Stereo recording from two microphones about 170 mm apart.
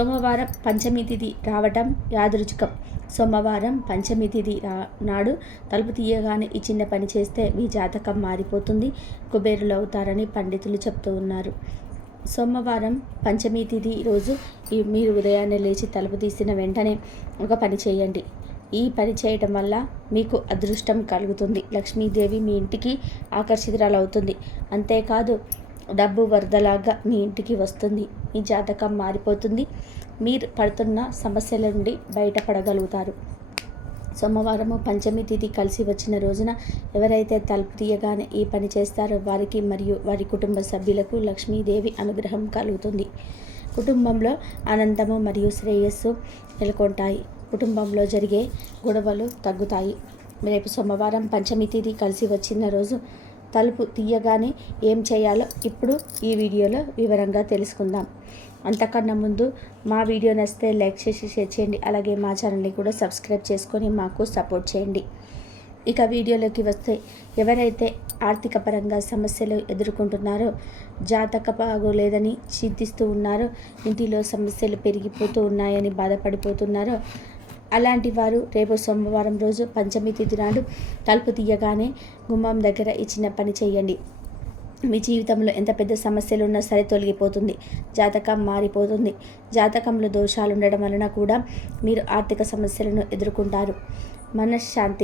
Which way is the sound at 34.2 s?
20° left (ahead or behind).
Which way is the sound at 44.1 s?
20° left (ahead or behind).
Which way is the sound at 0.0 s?
10° left (ahead or behind).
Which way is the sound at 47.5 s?
20° left (ahead or behind).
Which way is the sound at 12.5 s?
15° left (ahead or behind).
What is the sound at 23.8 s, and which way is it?
A woman's voice, 20° left (ahead or behind).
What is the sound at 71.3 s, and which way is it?
A woman's voice, 15° left (ahead or behind).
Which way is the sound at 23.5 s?
20° left (ahead or behind).